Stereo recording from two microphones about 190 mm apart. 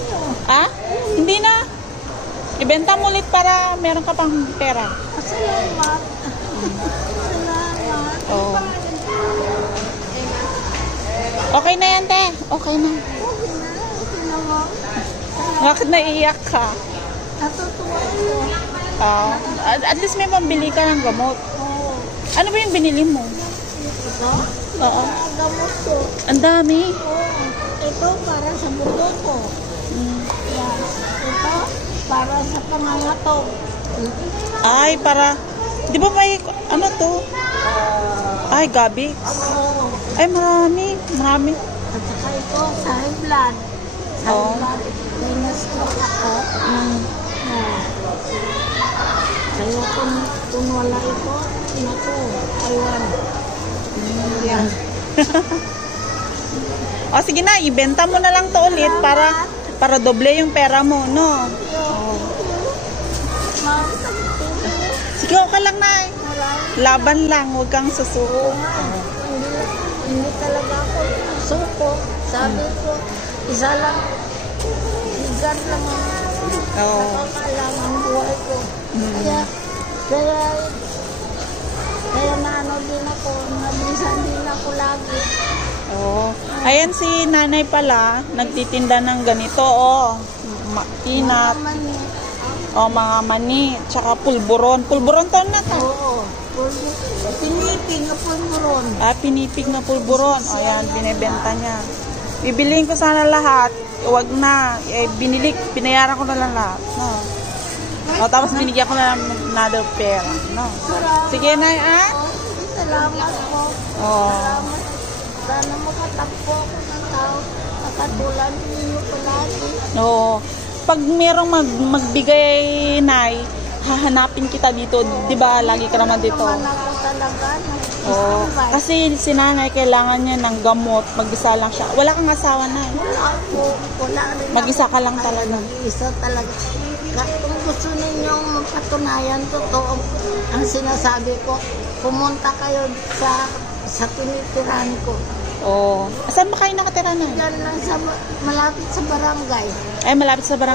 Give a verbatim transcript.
Ah? Hindi na. Ibenta mo ulit para meron ka pang pera. Salamat. Salamat. Oh. Okay na yan, te. Okay na. Okay na. Okay na mo. Bakit naiiyak ka? Natutuwa ko. Uh, at least may pambili ka ng gamot. Oh. Ano ba yung binili mo? Ito? Oo. Gamot ko. Ang dami. Oh. Ito para sa buto ko. Mm. Yan. Ito para sa pangangatog. Ay, para... Di ba may... Ano to? Ay, gabi. Oo. Ay, marami. Marami. At saka ito, sa high blood. Sa high blood. May na-stroke ako. Mm. Yeah. Kaya kung, kung wala ito, naku, aywan. Mm. Yan. O, sige na, ibenta mo na lang to ulit para para doble yung pera mo, no? Oh. Sige, okay lang na. Laban lang, huwag kang susuko. Hindi talaga ako suko. Sabi ko, isa lang, sigat lang ang nakakalaman buhay ko. Kaya, kaya, kaya naano din ako, nabisan din ako lagi. Oh. Ayan si nanay pala, nagtitinda ng ganito, oh. Peanut. Oh, mga mani. Tsaka pulburon. Pulburon to na to? Oo. Pinipig na pulburon. Ah, pinipig na pulburon. O, ayan, binibenta niya. Bibiliin ko sana lahat. Huwag na. Eh, binili, pinayaran ko na lang lahat. No. O, tapos binigyan ko na lang another pera. No. Sige na, ah? Salamat po. Oh. Salamat. Sana makatagpo ako ng tao. Nakatulan ninyo ko lagi. Oo. Pag merong mag, magbigay, Nay, hahanapin kita dito. Di ba? Lagi ka naman dito. Oo. Kasi si nanay kailangan niya ng gamot. Mag-isa lang siya. Wala kang asawa, Nay? Wala po. Wala rin. Mag-isa ka lang talaga. Mag-isa talaga. Kung gusto ninyong magpatunayan, totoo ang sinasabi ko, pumunta kayo sa sa tinitiran ko. Oo. Saan ba kayo nakatira na? Diyan lang sa malapit sa barangay. Ay, malapit sa barangay.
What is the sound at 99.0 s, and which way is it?
A woman's voice, 35° left (ahead or behind).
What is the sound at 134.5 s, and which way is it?
Speech, 25° left (ahead or behind).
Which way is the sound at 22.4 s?
40° left (ahead or behind).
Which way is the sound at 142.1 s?
15° left (ahead or behind).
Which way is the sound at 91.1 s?
20° left (ahead or behind).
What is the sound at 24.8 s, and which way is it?
Speech, 45° left (ahead or behind).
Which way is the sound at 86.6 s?
30° left (ahead or behind).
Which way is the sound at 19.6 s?
40° left (ahead or behind).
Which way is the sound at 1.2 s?
30° left (ahead or behind).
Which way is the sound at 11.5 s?
35° left (ahead or behind).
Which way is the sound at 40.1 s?
40° left (ahead or behind).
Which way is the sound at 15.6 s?
35° left (ahead or behind).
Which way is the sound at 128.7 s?
25° left (ahead or behind).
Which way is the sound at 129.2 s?
25° left (ahead or behind).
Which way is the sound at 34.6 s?
35° left (ahead or behind).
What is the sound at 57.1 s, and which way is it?
A woman's voice, 45° left (ahead or behind).